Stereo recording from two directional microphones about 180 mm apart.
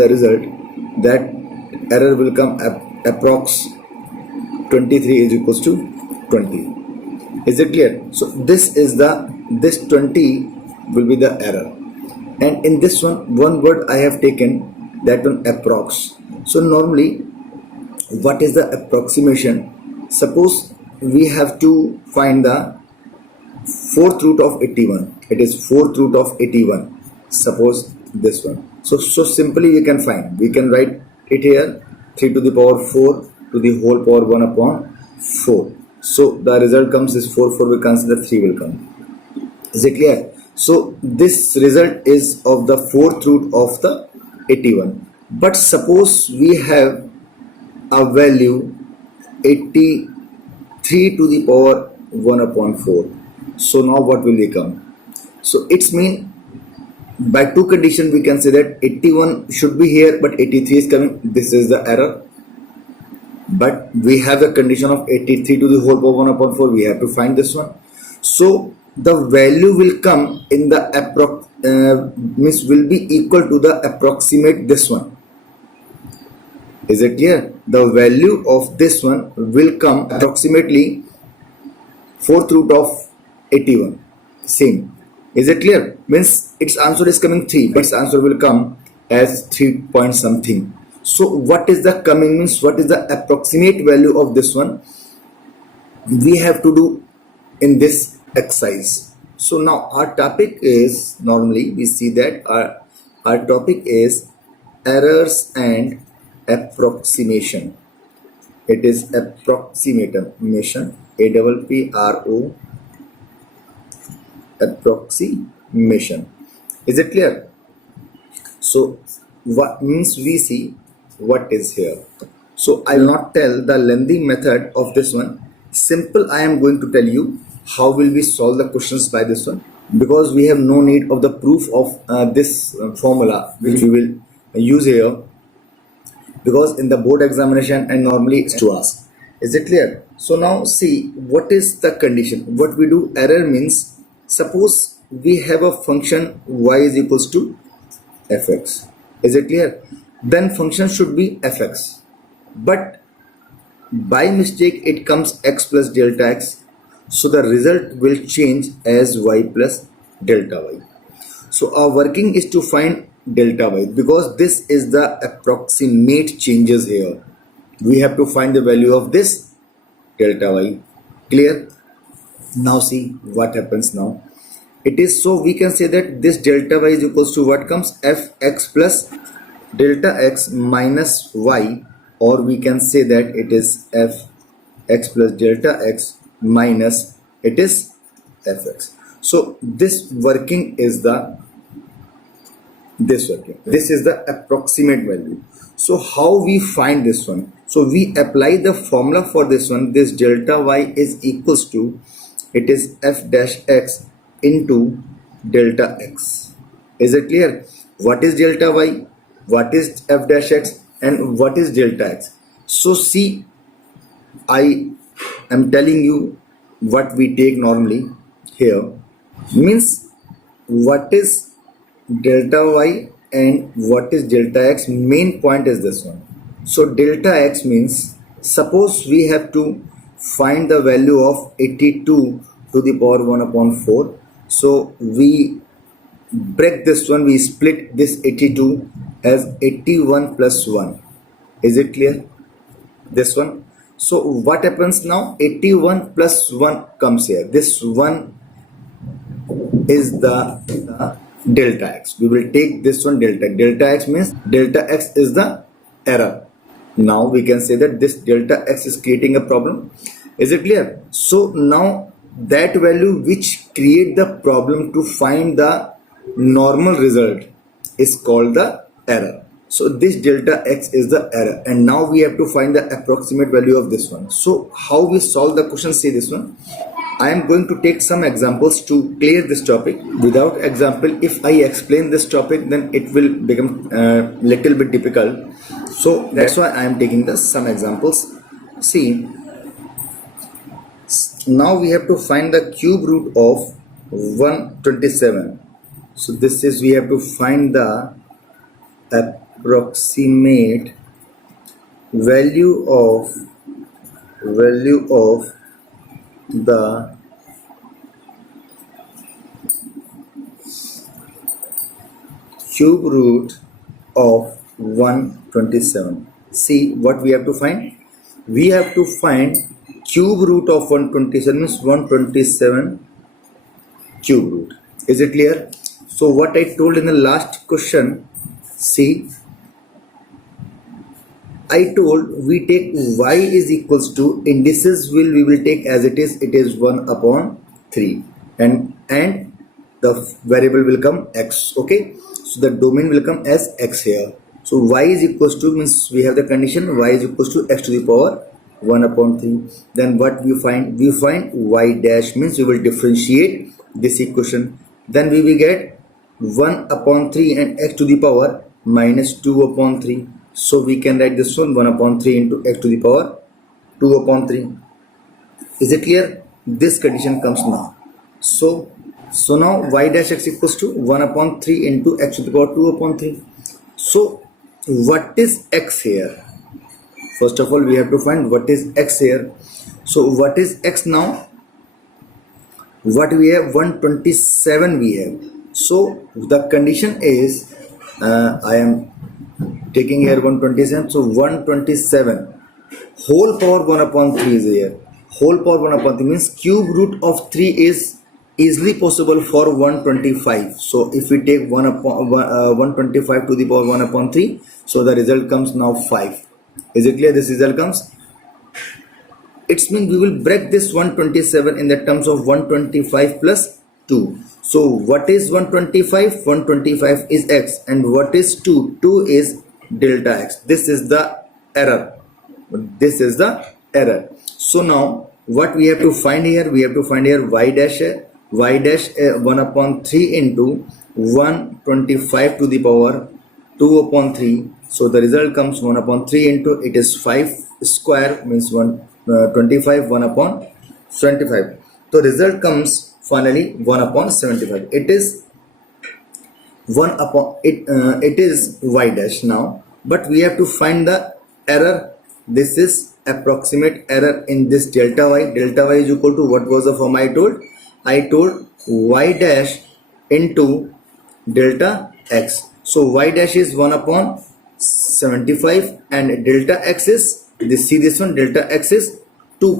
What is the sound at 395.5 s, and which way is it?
Speech, 70° left (ahead or behind).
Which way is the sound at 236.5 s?
75° left (ahead or behind).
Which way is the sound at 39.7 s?
70° left (ahead or behind).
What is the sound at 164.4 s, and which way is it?
Speech, 80° left.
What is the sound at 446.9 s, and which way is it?
Speech, 80° left.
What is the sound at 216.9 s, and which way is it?
Speech, 75° left (ahead or behind).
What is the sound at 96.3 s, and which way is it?
Speech, 75° left (ahead or behind).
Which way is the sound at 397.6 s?
80° left.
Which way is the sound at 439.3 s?
75° left (ahead or behind).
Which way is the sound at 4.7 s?
70° left (ahead or behind).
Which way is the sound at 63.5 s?
65° left (ahead or behind).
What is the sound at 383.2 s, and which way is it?
Speech, 70° left (ahead or behind).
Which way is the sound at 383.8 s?
80° left.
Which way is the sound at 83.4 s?
75° left (ahead or behind).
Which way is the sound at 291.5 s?
65° left (ahead or behind).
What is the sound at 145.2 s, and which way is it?
Speech, 75° left (ahead or behind).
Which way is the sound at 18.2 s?
70° left (ahead or behind).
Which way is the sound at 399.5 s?
85° left.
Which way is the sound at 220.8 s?
80° left.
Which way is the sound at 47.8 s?
60° left (ahead or behind).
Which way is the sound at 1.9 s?
70° left (ahead or behind).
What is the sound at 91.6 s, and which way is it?
Speech, 85° left.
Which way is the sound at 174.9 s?
75° left (ahead or behind).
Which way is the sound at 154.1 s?
75° left (ahead or behind).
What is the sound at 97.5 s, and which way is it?
Speech, 75° left (ahead or behind).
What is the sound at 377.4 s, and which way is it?
Speech, 70° left (ahead or behind).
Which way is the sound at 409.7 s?
75° left (ahead or behind).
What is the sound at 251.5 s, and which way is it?
Speech, 75° left (ahead or behind).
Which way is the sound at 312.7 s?
65° left (ahead or behind).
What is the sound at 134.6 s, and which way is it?
Speech, 90° left.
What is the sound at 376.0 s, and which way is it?
Speech, 65° left (ahead or behind).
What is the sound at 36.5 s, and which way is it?
Speech, 65° left (ahead or behind).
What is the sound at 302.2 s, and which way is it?
Speech, 70° left (ahead or behind).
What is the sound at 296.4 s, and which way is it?
Speech, 70° left (ahead or behind).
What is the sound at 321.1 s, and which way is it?
Speech, 70° left (ahead or behind).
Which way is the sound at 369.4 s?
70° left (ahead or behind).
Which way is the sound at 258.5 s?
75° left (ahead or behind).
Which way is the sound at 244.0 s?
90° left.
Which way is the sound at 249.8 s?
75° left (ahead or behind).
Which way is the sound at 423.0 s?
80° left.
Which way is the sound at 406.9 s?
70° left (ahead or behind).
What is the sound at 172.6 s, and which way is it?
Speech, 85° left.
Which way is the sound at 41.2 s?
70° left (ahead or behind).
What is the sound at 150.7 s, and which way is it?
Speech, 90° left.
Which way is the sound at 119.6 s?
70° left (ahead or behind).